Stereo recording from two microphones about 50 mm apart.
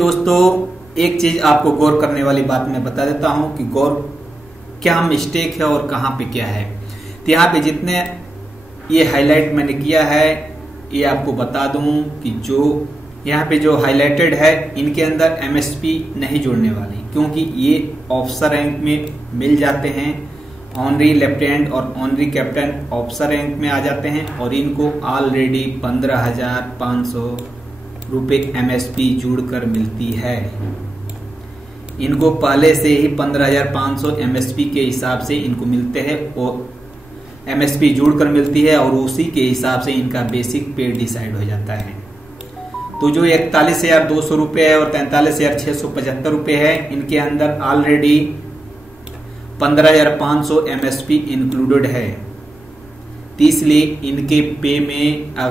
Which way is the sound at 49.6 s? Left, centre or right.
Centre.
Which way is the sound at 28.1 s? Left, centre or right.
Centre.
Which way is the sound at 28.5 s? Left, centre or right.
Centre.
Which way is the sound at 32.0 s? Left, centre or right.
Centre.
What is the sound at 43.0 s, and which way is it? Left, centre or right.
Speech, centre.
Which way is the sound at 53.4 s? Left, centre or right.
Centre.